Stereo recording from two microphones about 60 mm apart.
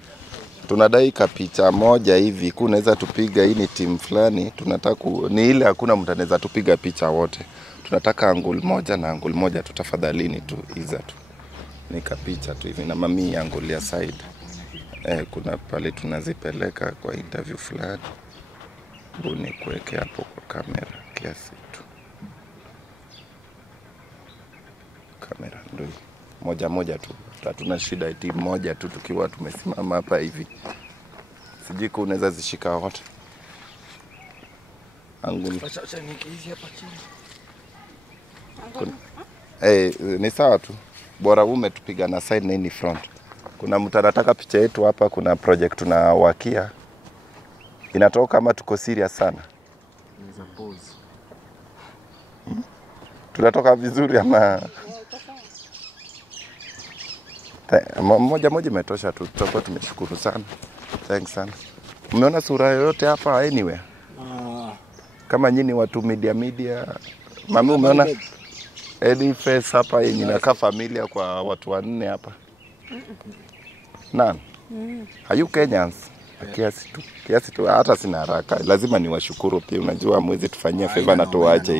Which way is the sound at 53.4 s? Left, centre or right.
Centre.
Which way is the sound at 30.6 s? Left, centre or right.
Right.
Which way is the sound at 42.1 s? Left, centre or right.
Centre.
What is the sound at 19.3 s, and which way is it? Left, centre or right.
Speech, centre.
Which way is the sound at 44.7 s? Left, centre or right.
Centre.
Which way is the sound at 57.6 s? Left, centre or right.
Centre.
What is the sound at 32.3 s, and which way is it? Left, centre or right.
Speech, centre.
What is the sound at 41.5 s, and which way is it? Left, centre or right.
Speech, centre.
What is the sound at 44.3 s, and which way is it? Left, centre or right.
Speech, centre.